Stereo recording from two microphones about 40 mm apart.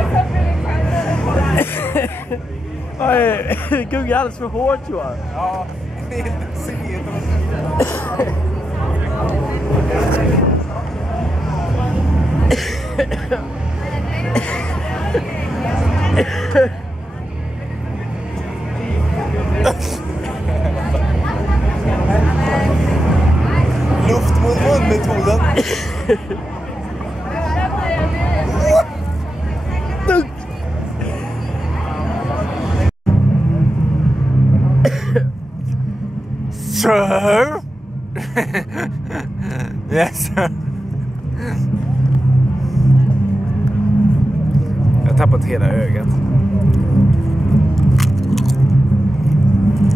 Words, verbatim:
Ej, gud, jag är alldeles för hårt, Johan. Ja, det är inte luft mot mun-metoden. Sir? Yes, sir. Jag har tappat hela ögat.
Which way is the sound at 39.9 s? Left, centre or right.
Centre.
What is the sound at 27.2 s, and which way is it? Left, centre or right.
Vehicle, centre.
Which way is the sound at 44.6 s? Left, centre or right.
Centre.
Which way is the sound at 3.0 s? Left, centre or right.
Left.